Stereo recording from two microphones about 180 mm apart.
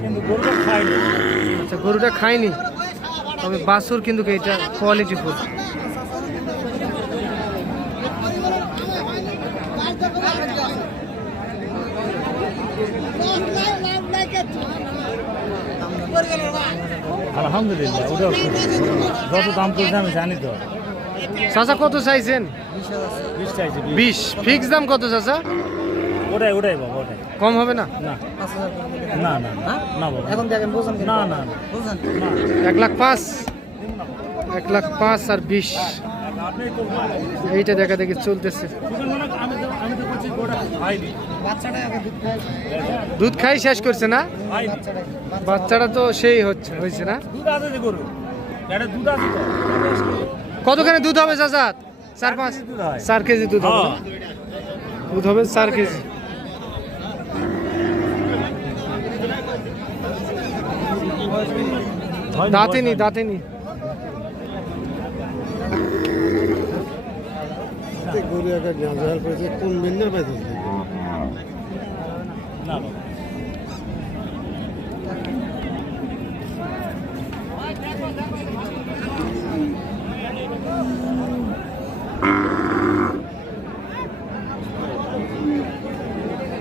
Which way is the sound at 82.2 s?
15° left (ahead or behind).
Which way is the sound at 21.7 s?
Centre (ahead or behind).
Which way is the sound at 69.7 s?
65° left (ahead or behind).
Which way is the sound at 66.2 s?
55° left (ahead or behind).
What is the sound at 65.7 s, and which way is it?
Livestock, 55° left (ahead or behind).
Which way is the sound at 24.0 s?
Centre (ahead or behind).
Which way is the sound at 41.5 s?
90° left.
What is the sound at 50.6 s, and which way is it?
Speech, 5° right (ahead or behind).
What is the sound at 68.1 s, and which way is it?
A man's voice, 45° left (ahead or behind).